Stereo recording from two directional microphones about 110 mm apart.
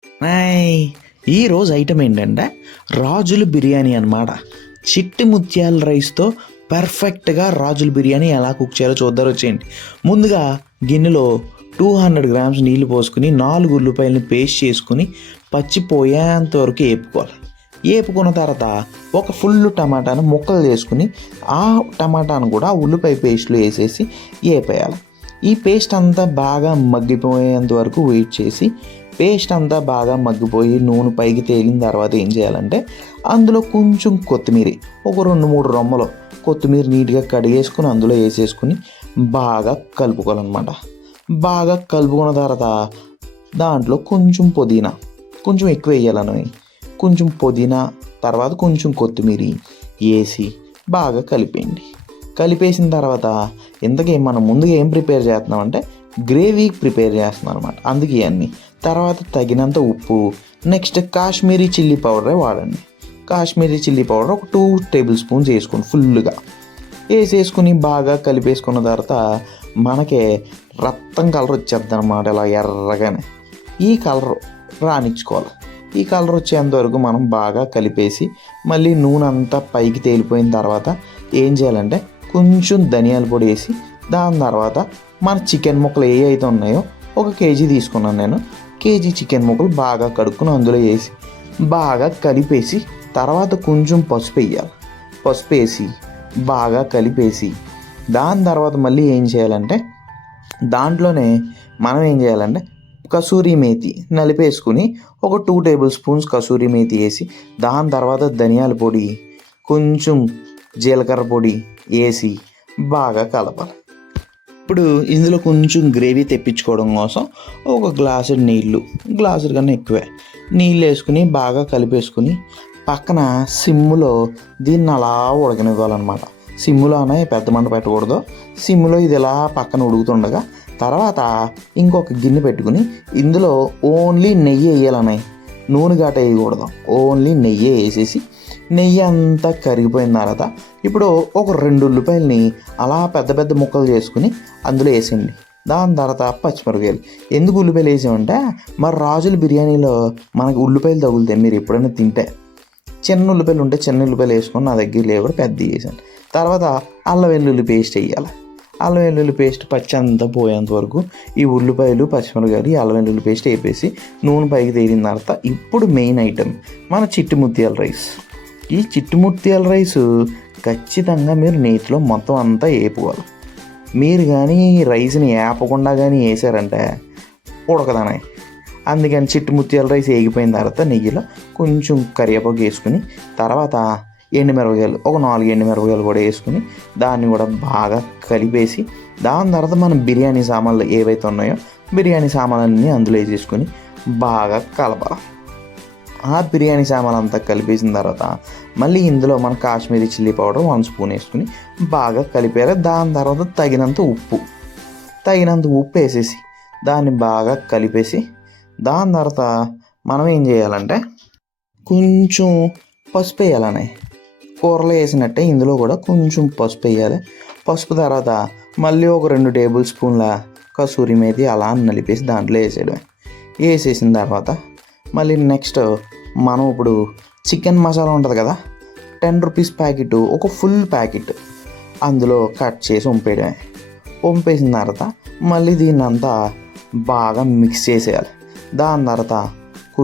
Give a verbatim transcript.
ఈరోజు ఐటమ్ ఏంటంటే రాజుల బిర్యానీ అనమాట. చిట్టి ముత్యాల రైస్తో పర్ఫెక్ట్గా రాజుల బిర్యానీ ఎలా కుక్ చేయాలో చూద్దారు వచ్చేయండి. ముందుగా గిన్నెలో టూ హండ్రెడ్ గ్రామ్స్ నీళ్లు పోసుకుని నాలుగు ఉల్లిపాయలని పేస్ట్ చేసుకుని పచ్చిపోయేంత వరకు వేపుకోవాలి. వేపుకున్న తర్వాత ఒక ఫుల్ టమాటాను ముక్కలు చేసుకుని ఆ టమాటాను కూడా ఉల్లిపాయ పేస్ట్లో వేసేసి వేపేయాలి. ఈ పేస్ట్ అంతా బాగా మగ్గిపోయేంత వరకు వెయిట్ చేసి పేస్ట్ అంతా బాగా మగ్గిపోయి నూనె పైకి తేలిన తర్వాత ఏం చేయాలంటే అందులో కొంచెం కొత్తిమీర, ఒక రెండు మూడు రొమ్మలు కొత్తిమీర నీట్గా కడిగేసుకుని అందులో వేసేసుకుని బాగా కలుపుకోవాలన్నమాట. బాగా కలుపుకున్న తర్వాత దాంట్లో కొంచెం పుదీనా, కొంచెం ఎక్కువ వేయాలని కొంచెం పుదీనా తర్వాత కొంచెం కొత్తిమీర వేసి బాగా కలిపేయండి. కలిపేసిన తర్వాత ఇంతకీ మనం ముందుగా ఏం ప్రిపేర్ చేస్తున్నామంటే గ్రేవీకి ప్రిపేర్ చేస్తున్నాం అనమాట. అందుకే అన్నీ తర్వాత తగినంత ఉప్పు, నెక్స్ట్ కాశ్మీరీ చిల్లీ పౌడరే వాడండి. కాశ్మీరీ చిల్లీ పౌడర్ ఒక టూ టేబుల్ స్పూన్స్ వేసుకోండి ఫుల్గా. వేసేసుకుని బాగా కలిపేసుకున్న తర్వాత మనకే రక్తం కలర్ వచ్చేద్ది అనమాట. ఇలా ఎర్రగానే ఈ కలర్ రానిచ్చుకోవాలి. ఈ కలర్ వచ్చేంత వరకు మనం బాగా కలిపేసి మళ్ళీ నూనె అంతా పైకి తేలిపోయిన తర్వాత ఏం చేయాలంటే కొంచెం ధనియాల పొడి వేసి దాని తర్వాత మన చికెన్ ముక్కలు ఏ అయితే ఉన్నాయో ఒక కేజీ తీసుకున్నాను నేను. కేజీ చికెన్ ముక్కలు బాగా కడుక్కుని అందులో వేసి బాగా కలిపేసి తర్వాత కొంచెం పసుపు వేయాలి. పసుపు వేసి బాగా కలిపేసి దాని తర్వాత మళ్ళీ ఏం చేయాలంటే దాంట్లోనే మనం ఏం చేయాలంటే కసూరి మేతి నలిపేసుకుని ఒక two table spoons kasuri methi వేసి దాని తర్వాత ధనియాల పొడి, కొంచెం జీలకర్ర పొడి వేసి బాగా కలపాలి. ఇప్పుడు ఇందులో కొంచెం గ్రేవీ తెప్పించుకోవడం కోసం ఒక గ్లాసుడు నీళ్ళు, గ్లాసుడు కన్నా ఎక్కువే నీళ్ళు వేసుకుని బాగా కలిపేసుకుని పక్కన సిమ్ములో దీన్ని అలా ఉడకనివ్వాలన్నమాట. సిమ్ములోనే పెద్ద మంట పెట్టకూడదు. సిమ్ములో ఇది ఇలా పక్కన ఉడుకుతుండగా తర్వాత ఇంకొక గిన్నె పెట్టుకుని ఇందులో ఓన్లీ నెయ్యి వేయాలని, నూనె గట్ట వేయకూడదు, ఓన్లీ నెయ్యి వేసేసి నెయ్యి అంతా కరిగిపోయిన తర్వాత ఇప్పుడు ఒక రెండు ఉల్లిపాయలని అలా పెద్ద పెద్ద ముక్కలు చేసుకుని అందులో వేసేయండి. దాని తర్వాత పచ్చిమిరపకాయలు. ఎందుకు ఉల్లిపాయలు వేసామంటే మరి రాజుల బిర్యానీలో మనకి ఉల్లిపాయలు తగులుతాయి. మీరు ఎప్పుడైనా తింటే చిన్న ఉల్లిపాయలు ఉంటే చిన్న ఉల్లిపాయలు వేసుకొని నా దగ్గర లేవు పెద్ద వేసాను. తర్వాత అల్లం వెల్లుల్లి పేస్ట్ వేయాలి. అల్లం వెల్లుల్లి పేస్ట్ పచ్చి అంతా పోయేంత వరకు ఈ ఉల్లిపాయలు పచ్చిమిరపకాయలు ఈ అల్లం వెల్లుల్లి పేస్ట్ వేపేసి నూనె పైకి తేలిన తర్వాత ఇప్పుడు మెయిన్ ఐటెం మన చిట్టి ముత్యాల రైస్. ఈ చిట్టి ముత్యాల రైస్ ఖచ్చితంగా మీరు నేతిలో మొత్తం అంతా వేపుకోవాలి. మీరు కానీ రైస్ని వేపకుండా కానీ వేసారంటే ఉడకదనే. అందుకని చిట్టి ముత్యాల రైస్ వేగిపోయిన తర్వాత నెయ్యిలో కొంచెం కరివేపాకు వేసుకుని తర్వాత ఎండుమిరపకాయలు ఒక నాలుగు ఎండుమిరపకాయలు కూడా వేసుకుని దాన్ని కూడా బాగా కలిపేసి దాని తర్వాత మనం బిర్యానీ సామాన్లు ఏవైతే ఉన్నాయో బిర్యానీ సామాన్లన్నీ అందులో వేసేసుకొని బాగా కలపాలి. ఆ బిర్యానీ సామాన్ అంతా కలిపేసిన తర్వాత మళ్ళీ ఇందులో మన Kashmiri chilli powder one spoon వేసుకుని బాగా కలిపారు. దాని తర్వాత తగినంత ఉప్పు తగినంత ఉప్పు వేసేసి దాన్ని బాగా కలిపేసి దాని తర్వాత మనం ఏం చేయాలంటే కొంచెం పసుపు వేయాలనే. కూరలో వేసినట్టే ఇందులో కూడా కొంచెం పసుపు వేయాలి. పసుపు తర్వాత మళ్ళీ ఒక రెండు టేబుల్ స్పూన్ల కసూరి మేతి అలా నలిపేసి దాంట్లో వేసేయడం. వేసేసిన తర్వాత మళ్ళీ నెక్స్ట్ మనం ఇప్పుడు చికెన్ మసాలా ఉంటుంది కదా, టెన్ రూపీస్ ప్యాకెట్ ఒక ఫుల్ ప్యాకెట్ అందులో కట్ చేసి వంపేయడమే. వంపేసిన తర్వాత మళ్ళీ దీన్ని అంతా బాగా మిక్స్ చేసేయాలి. దాని తర్వాత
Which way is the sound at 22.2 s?
60° left (ahead or behind).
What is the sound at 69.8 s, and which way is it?
Speech, 65° left (ahead or behind).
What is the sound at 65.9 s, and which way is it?
Speech, 55° left (ahead or behind).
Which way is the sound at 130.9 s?
45° left (ahead or behind).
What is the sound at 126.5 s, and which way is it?
Speech, 45° left (ahead or behind).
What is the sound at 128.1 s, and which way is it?
Speech, 45° left (ahead or behind).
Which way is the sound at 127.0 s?
60° left (ahead or behind).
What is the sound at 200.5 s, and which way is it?
Speech, 5° left (ahead or behind).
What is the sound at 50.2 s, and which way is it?
Speech, 50° left (ahead or behind).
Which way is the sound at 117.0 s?
60° left (ahead or behind).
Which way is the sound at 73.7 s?
60° left (ahead or behind).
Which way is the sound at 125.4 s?
40° left (ahead or behind).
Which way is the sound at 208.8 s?
40° left (ahead or behind).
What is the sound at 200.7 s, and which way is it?
Speech, 25° left (ahead or behind).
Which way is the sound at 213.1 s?
55° left (ahead or behind).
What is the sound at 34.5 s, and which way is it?
Speech, 50° left (ahead or behind).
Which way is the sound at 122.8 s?
45° left (ahead or behind).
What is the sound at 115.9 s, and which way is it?
Speech, 90° left.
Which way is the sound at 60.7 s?
50° left (ahead or behind).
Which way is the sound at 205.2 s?
30° left (ahead or behind).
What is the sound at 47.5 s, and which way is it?
Speech, 45° left (ahead or behind).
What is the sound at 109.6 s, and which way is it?
Speech, 25° left (ahead or behind).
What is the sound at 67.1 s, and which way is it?
Speech, 45° left (ahead or behind).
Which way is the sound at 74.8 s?
45° left (ahead or behind).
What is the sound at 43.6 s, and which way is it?
Speech, 50° left (ahead or behind).